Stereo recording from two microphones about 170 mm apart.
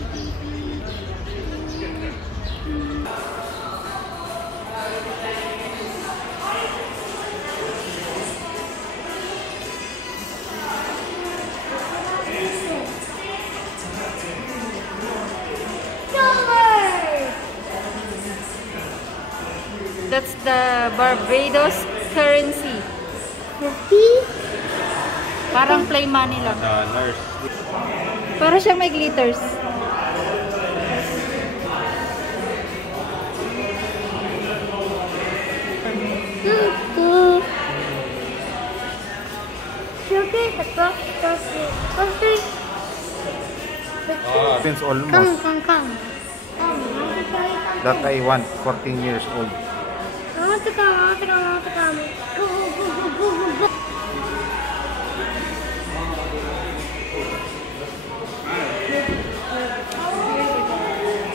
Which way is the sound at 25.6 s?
35° right (ahead or behind).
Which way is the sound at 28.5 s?
Centre (ahead or behind).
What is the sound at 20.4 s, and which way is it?
A woman's voice, centre (ahead or behind).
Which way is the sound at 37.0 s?
45° left (ahead or behind).